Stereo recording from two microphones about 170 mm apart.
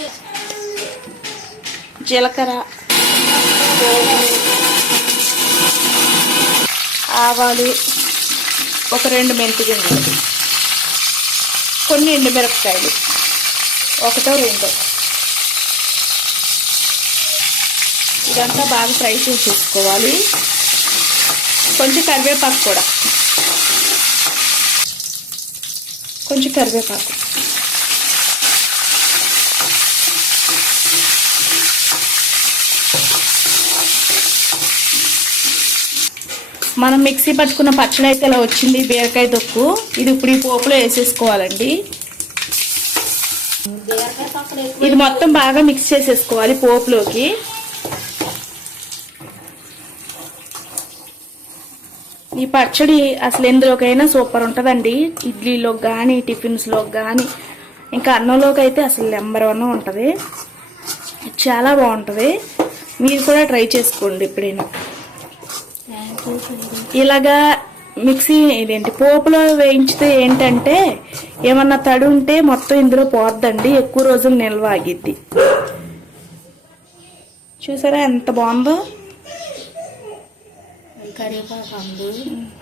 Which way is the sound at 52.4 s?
Centre (ahead or behind).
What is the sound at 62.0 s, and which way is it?
Speech, 5° right (ahead or behind).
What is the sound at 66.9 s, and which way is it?
Speech, 5° right (ahead or behind).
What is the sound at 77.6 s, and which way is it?
Speech, 5° right (ahead or behind).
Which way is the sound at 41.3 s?
Centre (ahead or behind).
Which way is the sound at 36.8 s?
Centre (ahead or behind).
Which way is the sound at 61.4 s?
5° right (ahead or behind).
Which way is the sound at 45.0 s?
Centre (ahead or behind).